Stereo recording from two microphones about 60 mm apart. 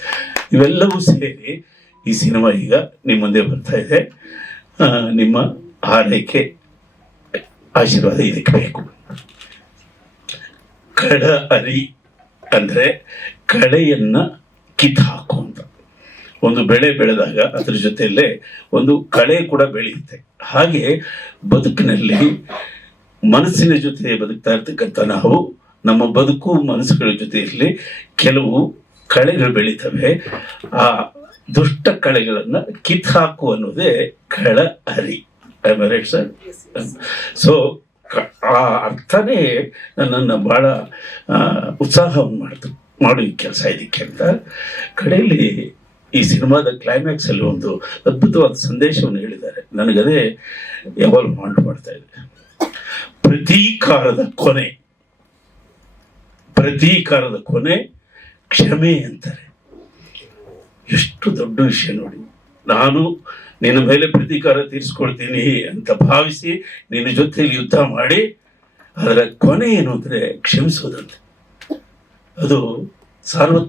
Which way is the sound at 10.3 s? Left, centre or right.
Left.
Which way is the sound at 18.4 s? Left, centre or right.
Left.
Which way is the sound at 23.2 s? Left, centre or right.
Left.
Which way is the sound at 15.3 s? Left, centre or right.
Left.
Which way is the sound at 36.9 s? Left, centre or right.
Left.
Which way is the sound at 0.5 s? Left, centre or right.
Left.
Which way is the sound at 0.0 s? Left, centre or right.
Left.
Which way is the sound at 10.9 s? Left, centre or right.
Left.